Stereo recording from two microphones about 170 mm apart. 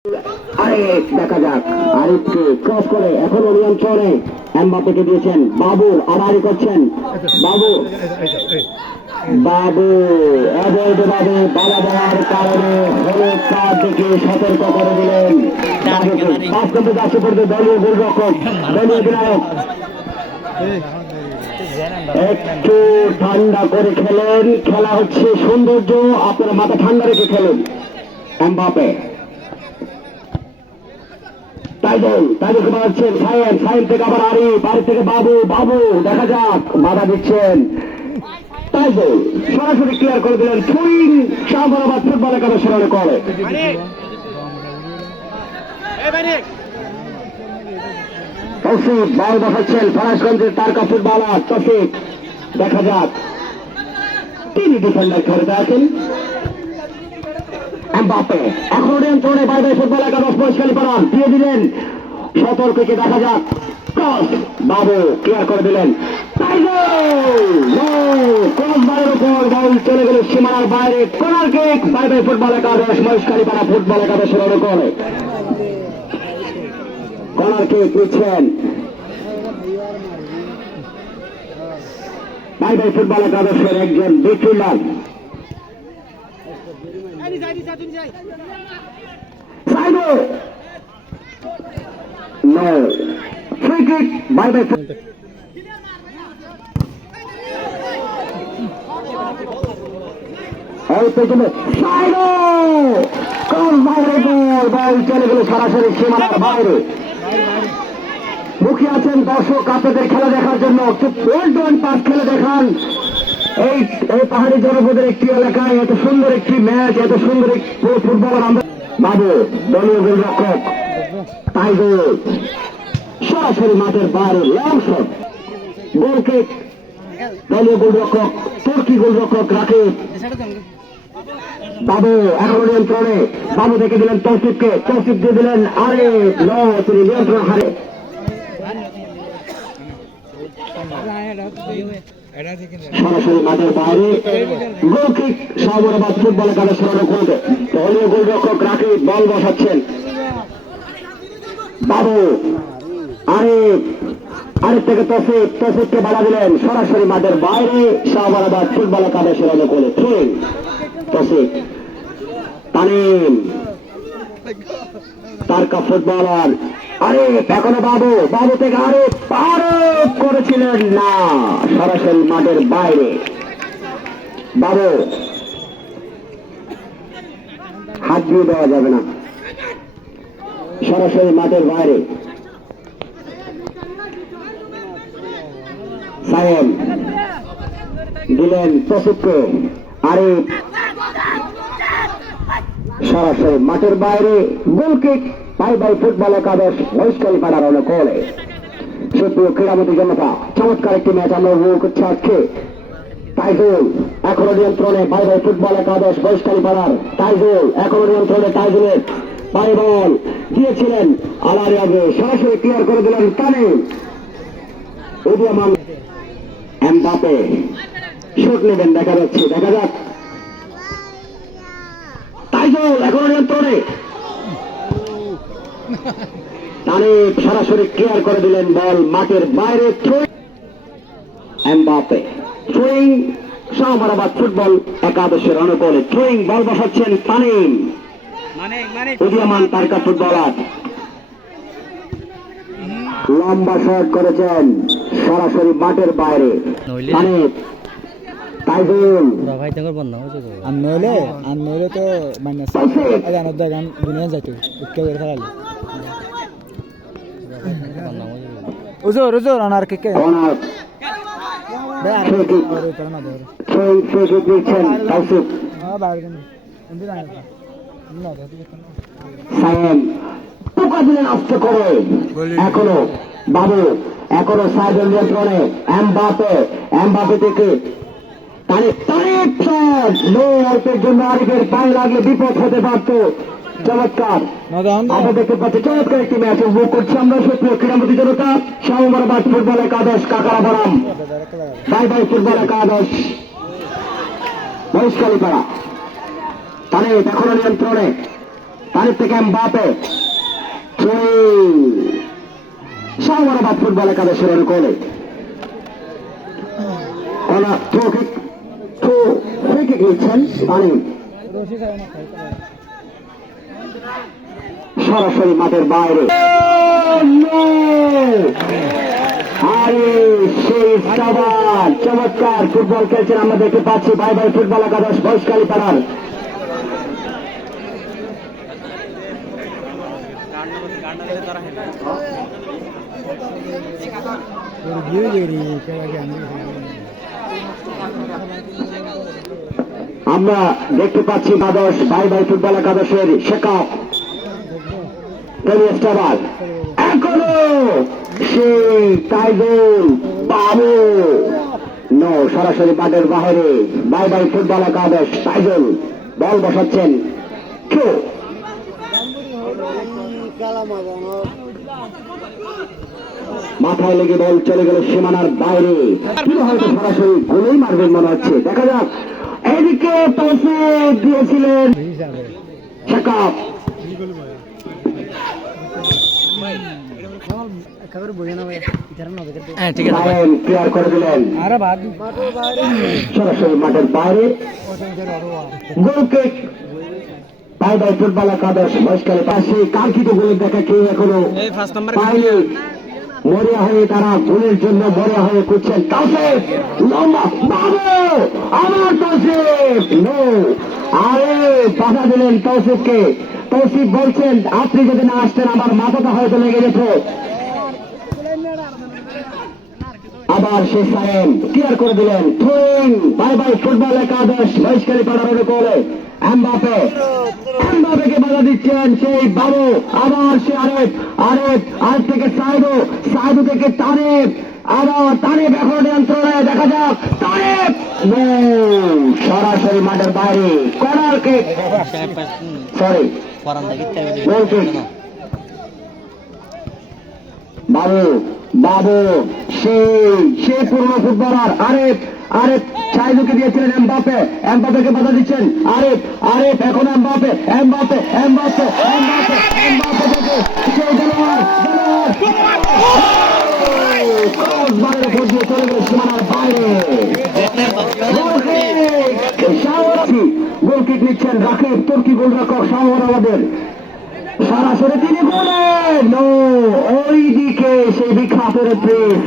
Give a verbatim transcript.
আরে দেখা যাক আরিফকে ক্রস করে এখনো নিয়ন্ত্রণে এমবাপ্পেকে দিয়েছেন বাবু আড়াআড়ি করছেন বাবু বাবু অবৈধভাবে বাধা দেওয়ার কারণে হলুদ কার্ড দেখে সতর্ক করে দিলেন পাঁচ নম্বর দাসে পড়বে দলীয় গোলরক্ষক দলীয় অধিনায়ক একটু ঠান্ডা করে খেলেন খেলা হচ্ছে সৌন্দর্য আপনারা মাথা ঠান্ডা রেখে খেলুন এমবাপ্পে তাইজুল তাইজুলকে মারছেন সাইন সাইন থেকে আবার আরিফ আরিফ থেকে বাবু বাবু দেখা যাক বাধা দিচ্ছেন তাইজুল সরাসরি ক্লিয়ার করে দিলেন সুইং শাহবারাবাদ ফুটবল একাদশ রানে করে তৌফিক বল দেখাচ্ছেন ফরাসগঞ্জের তারকা ফুটবলার তৌফিক দেখা যাক তিনি ডিফেন্ডার করে দেখেন এমবাপ্পে এখন নিয়ন্ত্রণে বাইরে ফুটবল একাদশ পরিষ্কার করান দিয়ে দিলেন সতর্ককে দেখা যাক ক্রস বাবু ক্লিয়ার করে দিলেন ক্রসবারের উপর বল চলে গেল সীমানার বাইরে কর্নার কিক বাইরে ফুটবল একাদশ মহেশখালীপাড়া ফুটবল একাদশের রানে করে কর্নার কিক নিচ্ছেন বাইরে ফুটবল একাদশের একজন মিডফিল্ডার চলে গেল সরাসরি সীমানার বাইরে মুখে আছেন দর্শক আপনাদের খেলা দেখার জন্য পাস খেলে দেখান এই পাহাড়ি জনপদের একটি এলাকায় এত সুন্দর একটি ম্যাচ এত সুন্দর ফুটবলার আমরা বাবু দলীয় গোলরক্ষক তাইজুল সরাসরি মাঠের বাইরে লং শট গোলকে দলীয় গোলরক্ষক তুর্কি গোলরক্ষক রাকিব বাবু এখনো নিয়ন্ত্রণে বাবু দেখে দিলেন তৌফিককে তৌফিক দিয়ে দিলেন আরে লো তিনি নিয়ন্ত্রণ হারে সরাসরি মাঠের বাইরে গোল কিক শাহবারাবাদ ফুটবল একাদশ রানে করবে দলীয় গোলরক্ষক রাকিব বল বসাচ্ছেন বাবু আরিফ আরিফ থেকে তৌফিক তৌফিককে বাধা দিলেন সরাসরি মাঠের বাইরে শাহবারাবাদ ফুটবল একাদশ রানে করে ঠিক তৌফিক তানিম তারকা ফুটবলার আরিফ এখনো বাবু বাবু থেকে আরিফ আরিফ করেছিলেন না সরাসরি মাঠের বাইরে বাবু হাত দিয়ে দেওয়া যাবে না সরাসরি মাঠের বাইরে সায়েম দিলেন তৌফিককে আরিফ সরাসরি মাঠের বাইরে গোল কিক বাই বাই ফুটবল একাদশ মহেশখালীপাড়া রানে করে সুপ্রিয় ক্রীড়ামন্ত্রী জনতা চমৎকার একটি ম্যাচ আমরা উপভোগ করছি আজকে তাইজুল এখনো নিয়ন্ত্রণে বাই বাই ফুটবল একাদশ মহেশখালীপাড়ার তাইজুল এখনো নিয়ন্ত্রণে তাইজুলের বাই বল দিয়েছিলেন আলার আগে সরাসরি ক্লিয়ার করে দিলেন তানিম উদীয়মান এমবাপ্পে শট নেবেন দেখা যাচ্ছে দেখা যাক তাইজুল এখনো নিয়ন্ত্রণে তানিম সরাসরি ক্লিয়ার করে দিলেন বল মাঠের বাইরে এমবাপ্পে থ্রোয়িং শাহবারাবাদ ফুটবল একাদশের রানে করে থ্রোয়িং বল বসাচ্ছেন তানিম উদীয়মান তারকা ফুটবলার লম্বা শট করেছেন সরাসরি মাঠের বাইরে। মানে তাইজুল ভাই তেঙ্গর বন্ধ হচ্ছে তো আর নইলে আর নইলে তো মাইনাস গান অর্ধ গান দুনিয়া যাইতো উঠকে করে ফেলালি উজোর উজোর আনার কে কে ভাই আর করে তো না ধরে সেই সেই দিচ্ছেন তাইজুল হ্যাঁ বাইরে গেল এন্ড না না সায়েম পোকা দিলেন আস্তে করে এখনো বাবু এখনো সাইডের নিয়ন্ত্রণে এমবাপে এমবাপে থেকে জন্য আরিফের পায়ে লাগলে বিপদ হতে পারত। চমৎকার আমরা দেখতে পাচ্ছি চমৎকার একটি ম্যাচ উপভোগ করছি আমরা সুপ্রিয় ক্রীড়ামন্ত্রী জনতা। শাহবাদ ফুটবল একাদশ কাকারাবারাম বাই বাই ফুটবল একাদশ মহেশখালীপাড়া। তারিফ এখনো নিয়ন্ত্রণে তারিফ থেকে এমবাপে শাহবাদ ফুটবল একাদশের অনুকূলে সরাসরি মাঠের বাইরে আরে সেই চমৎকার ফুটবল খেলছেন আমরা দেখতে পাচ্ছি ভাই ভাই ফুটবল একাদশ মহেশখালীপাড়ার। আমরা দেখতে পাচ্ছি দ্বাদশ ভাই ভাই ফুটবল একাদশের শেখাও এখনো সেই তাইজুল বাবু নো সরাসরি মাঠের বাহিরে ভাই ভাই ফুটবল একাদশ তাইজুল বল বসাচ্ছেন কেউ মাথায় লেগে বল চলে গেল সীমানার বাইরে হয়তো সরাসরি গোলেই মারবেন মনে হচ্ছে দেখা যাক। এদিকে পৌঁছে দিয়েছিলেন শেখাপ ক্লিয়ার করে দিলেন সরাসরি মাঠের বাইরে গোলকে ভাই ভাই ফুটবল একাদশ মহেশখালী পাশে কাঙ্ক্ষিত গোলের দেখা কেউ এখনো পায়নি। মরিয়া হয়ে তারা গোলের জন্য মরিয়া হয়ে খুঁজছেন তাওসিফ লম্বা বাবু আমার তাওসিফ নো আরে বাধা দিলেন তাওসিফকে। তাওসিফ বলছেন আপনি যদি না আসতেন আমার মাথাটা হয়তো লেগে যেত। আবার সে সায়েম ক্লিয়ার করে দিলেন থ্রোইং ভাই ভাই ফুটবল একাদশ মহেশখালীপাড়ার অনুকূলে এমবাপে এমবাপেকে বাধা দিচ্ছেন সেই বাবু আবার সে আরেফ আরেফ আরেফ থেকে সাইদু সাইদু থেকে তারিফ আবার তারিফ এখন নিয়ন্ত্রণে দেখা যাক তারিফ সরাসরি মাঠের বাইরে কর্নার কিক সরি গোল কিক বাবু বাবু সেই সে পুরনো ফুটবলার আরেফ আরেফ সাইদুকে দিয়েছিলেন এমবাপে এমবাপেকে বাধা দিচ্ছেন আরেফ আরেফ এখন Mbappe Mbappe Mbappe Mbappe Mbappe থেকে সেই দেলোয়ার ক্রসবারের উপর দিয়ে চলে গেল সীমানার বাইরে গোল কিক নিচ্ছেন রাকিব তুর্কি গোলরক্ষক শাহওয়ার আমাদের সরাসরি তিনি বলেন ওই দিকে সেই বিখ্যাত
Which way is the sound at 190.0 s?
Centre (ahead or behind).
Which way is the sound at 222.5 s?
40° left (ahead or behind).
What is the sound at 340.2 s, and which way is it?
A man's voice, centre (ahead or behind).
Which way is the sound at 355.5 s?
5° left (ahead or behind).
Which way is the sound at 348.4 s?
10° left (ahead or behind).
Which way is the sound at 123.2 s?
35° left (ahead or behind).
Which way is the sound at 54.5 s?
40° left (ahead or behind).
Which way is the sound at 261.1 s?
5° right (ahead or behind).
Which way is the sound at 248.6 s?
15° left (ahead or behind).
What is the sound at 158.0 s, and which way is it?
Speech, 45° left (ahead or behind).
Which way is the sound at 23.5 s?
40° left (ahead or behind).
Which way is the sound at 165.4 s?
40° left (ahead or behind).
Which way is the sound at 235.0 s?
35° left (ahead or behind).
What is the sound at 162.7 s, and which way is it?
Speech, 35° left (ahead or behind).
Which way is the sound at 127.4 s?
35° left (ahead or behind).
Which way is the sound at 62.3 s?
45° left (ahead or behind).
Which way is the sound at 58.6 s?
30° left (ahead or behind).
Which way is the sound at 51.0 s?
40° left (ahead or behind).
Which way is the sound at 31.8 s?
45° left (ahead or behind).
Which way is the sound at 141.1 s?
70° left (ahead or behind).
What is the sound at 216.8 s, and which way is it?
A man's voice, 40° left (ahead or behind).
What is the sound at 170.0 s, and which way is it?
Speech, centre (ahead or behind).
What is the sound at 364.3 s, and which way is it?
A man's voice, 30° left (ahead or behind).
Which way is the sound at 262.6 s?
35° right (ahead or behind).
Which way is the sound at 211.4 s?
40° left (ahead or behind).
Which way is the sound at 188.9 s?
25° left (ahead or behind).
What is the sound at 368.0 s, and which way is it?
A man's voice, 15° left (ahead or behind).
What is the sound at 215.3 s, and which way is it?
A man's voice, 45° left (ahead or behind).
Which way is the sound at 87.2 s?
65° left (ahead or behind).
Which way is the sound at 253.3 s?
45° right (ahead or behind).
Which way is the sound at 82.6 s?
40° left (ahead or behind).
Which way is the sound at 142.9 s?
40° left (ahead or behind).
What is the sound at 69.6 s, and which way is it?
Speech, 45° left (ahead or behind).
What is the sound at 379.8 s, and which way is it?
A man's voice, 20° left (ahead or behind).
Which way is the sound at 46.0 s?
30° left (ahead or behind).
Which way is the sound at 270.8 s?
Centre (ahead or behind).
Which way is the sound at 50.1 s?
25° left (ahead or behind).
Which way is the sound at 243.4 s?
15° left (ahead or behind).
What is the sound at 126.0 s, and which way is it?
Speech, 35° left (ahead or behind).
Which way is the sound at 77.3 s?
35° left (ahead or behind).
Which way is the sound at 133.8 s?
5° left (ahead or behind).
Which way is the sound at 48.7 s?
10° left (ahead or behind).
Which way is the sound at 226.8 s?
35° left (ahead or behind).